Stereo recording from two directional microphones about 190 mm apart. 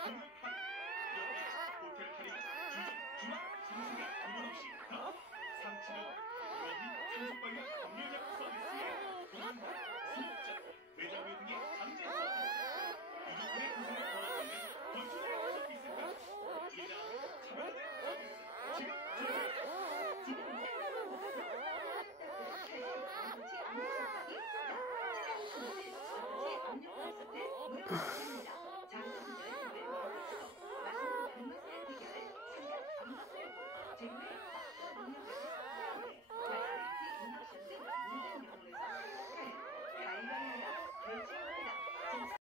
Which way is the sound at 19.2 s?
25° right (ahead or behind).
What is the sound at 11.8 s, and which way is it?
Chatter, 15° right (ahead or behind).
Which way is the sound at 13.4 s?
25° right (ahead or behind).